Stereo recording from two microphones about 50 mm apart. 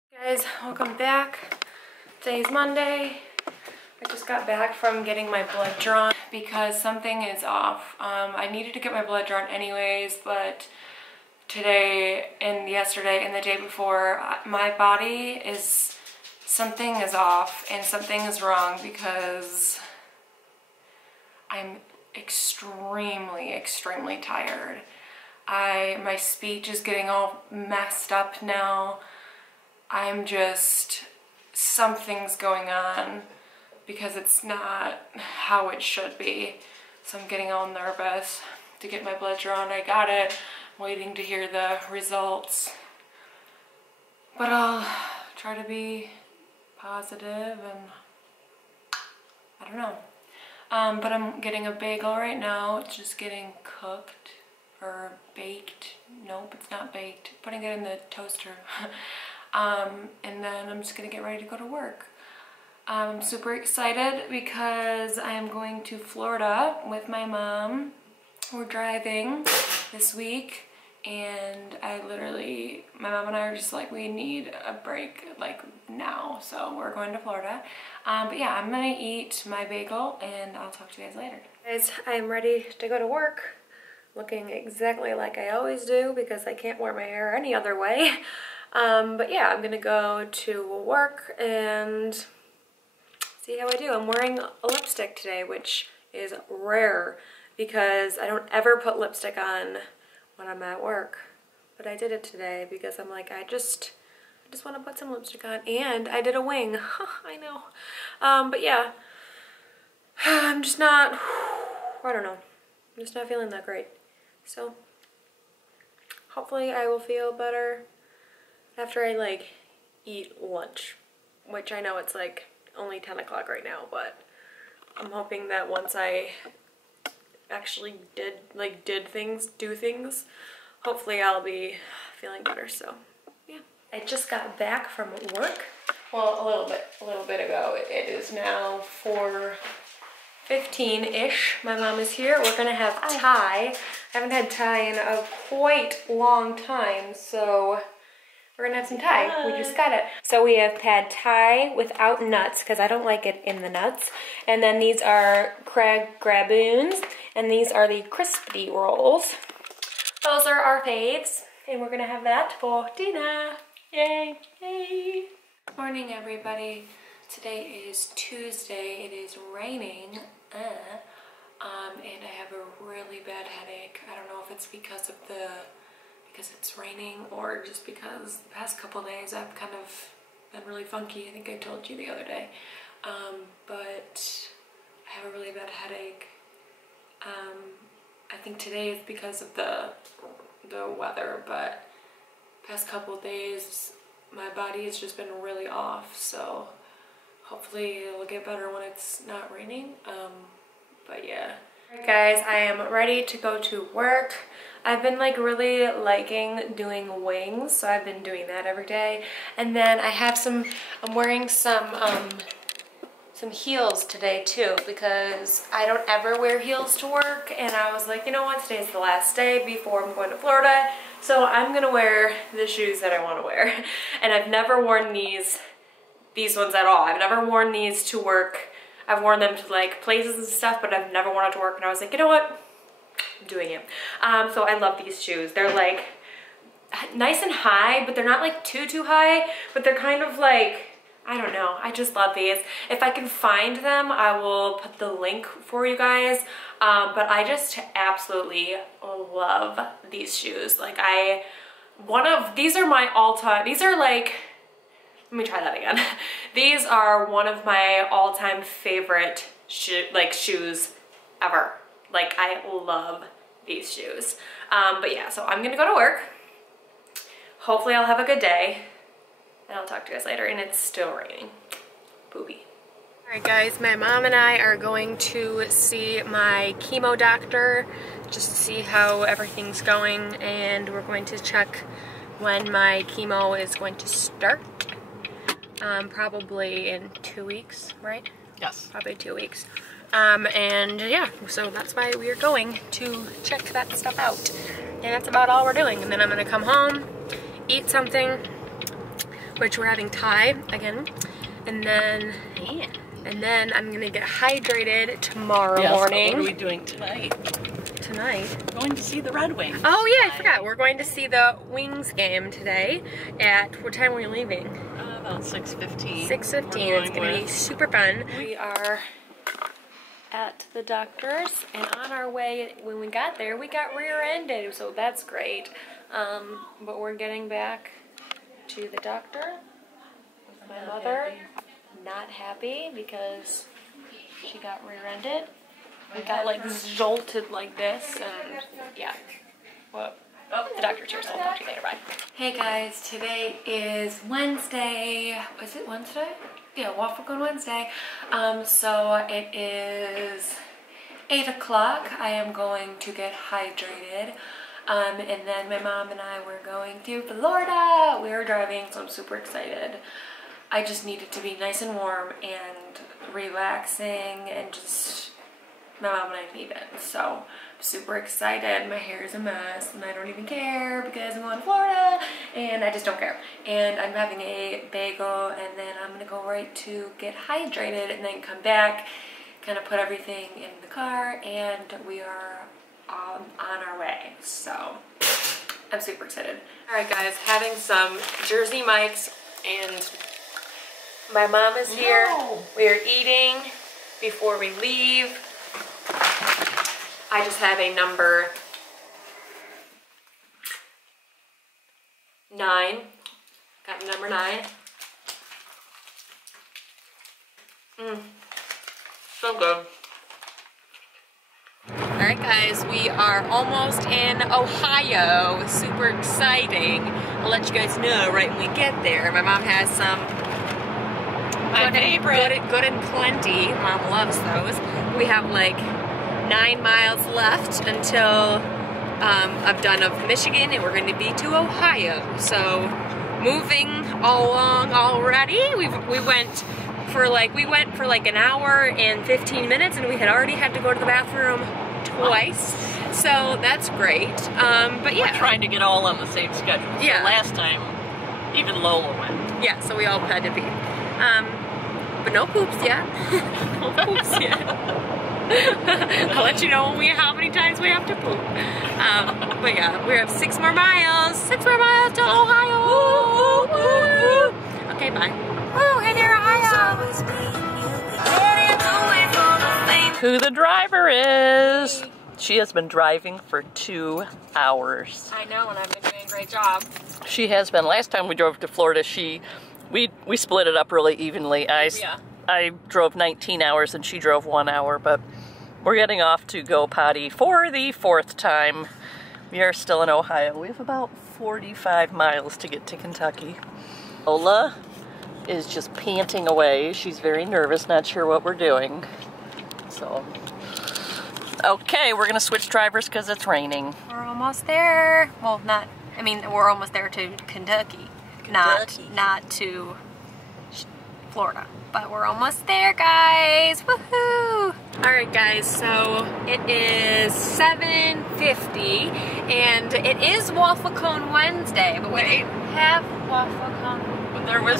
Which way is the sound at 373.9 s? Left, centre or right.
Centre.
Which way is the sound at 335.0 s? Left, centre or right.
Left.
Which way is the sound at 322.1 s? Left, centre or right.
Centre.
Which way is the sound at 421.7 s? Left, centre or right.
Centre.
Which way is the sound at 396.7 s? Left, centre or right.
Centre.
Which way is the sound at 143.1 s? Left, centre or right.
Centre.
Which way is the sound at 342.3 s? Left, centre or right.
Centre.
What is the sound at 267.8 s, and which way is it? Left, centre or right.
A woman's voice, centre.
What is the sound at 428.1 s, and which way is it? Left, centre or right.
Speech, centre.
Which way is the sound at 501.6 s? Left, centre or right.
Centre.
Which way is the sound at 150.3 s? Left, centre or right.
Left.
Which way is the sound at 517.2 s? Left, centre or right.
Centre.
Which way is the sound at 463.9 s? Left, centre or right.
Right.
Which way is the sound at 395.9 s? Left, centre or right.
Right.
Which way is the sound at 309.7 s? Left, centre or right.
Right.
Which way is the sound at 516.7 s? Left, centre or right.
Right.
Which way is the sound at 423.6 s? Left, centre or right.
Right.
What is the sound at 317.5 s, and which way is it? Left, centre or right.
A woman's voice, centre.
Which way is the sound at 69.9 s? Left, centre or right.
Centre.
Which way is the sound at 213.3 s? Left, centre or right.
Centre.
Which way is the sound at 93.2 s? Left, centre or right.
Centre.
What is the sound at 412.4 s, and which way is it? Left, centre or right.
Speech, centre.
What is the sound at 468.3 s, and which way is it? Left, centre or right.
Music, right.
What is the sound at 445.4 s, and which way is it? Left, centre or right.
Speech, left.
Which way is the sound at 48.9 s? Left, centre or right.
Centre.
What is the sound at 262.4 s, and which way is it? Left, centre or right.
Speech, centre.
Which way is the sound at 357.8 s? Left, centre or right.
Centre.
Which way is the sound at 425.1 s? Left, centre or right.
Centre.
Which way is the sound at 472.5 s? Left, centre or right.
Left.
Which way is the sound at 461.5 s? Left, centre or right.
Centre.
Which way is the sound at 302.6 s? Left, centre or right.
Left.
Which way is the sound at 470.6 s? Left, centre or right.
Centre.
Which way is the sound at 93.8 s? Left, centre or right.
Centre.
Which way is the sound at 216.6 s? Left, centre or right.
Centre.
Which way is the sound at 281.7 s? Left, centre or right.
Right.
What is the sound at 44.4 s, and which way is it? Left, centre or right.
Speech, centre.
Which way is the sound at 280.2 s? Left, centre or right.
Centre.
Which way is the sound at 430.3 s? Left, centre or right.
Centre.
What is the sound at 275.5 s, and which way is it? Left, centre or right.
Speech, right.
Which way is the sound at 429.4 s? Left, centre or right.
Right.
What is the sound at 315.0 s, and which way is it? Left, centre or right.
A woman's voice, centre.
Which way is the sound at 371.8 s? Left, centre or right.
Centre.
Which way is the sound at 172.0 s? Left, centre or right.
Centre.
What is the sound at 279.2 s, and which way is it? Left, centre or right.
Speech, right.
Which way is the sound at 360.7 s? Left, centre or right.
Centre.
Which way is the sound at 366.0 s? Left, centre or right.
Centre.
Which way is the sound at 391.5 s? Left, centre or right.
Left.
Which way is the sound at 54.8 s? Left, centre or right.
Centre.